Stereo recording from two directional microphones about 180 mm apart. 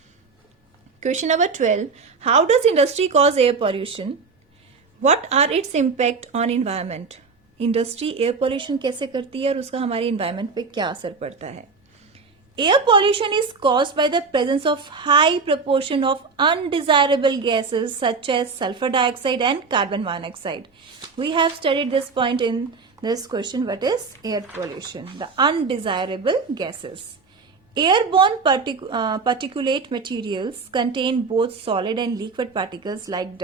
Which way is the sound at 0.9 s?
40° right (ahead or behind).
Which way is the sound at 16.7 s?
30° right (ahead or behind).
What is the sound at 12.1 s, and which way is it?
A woman's voice, 25° right (ahead or behind).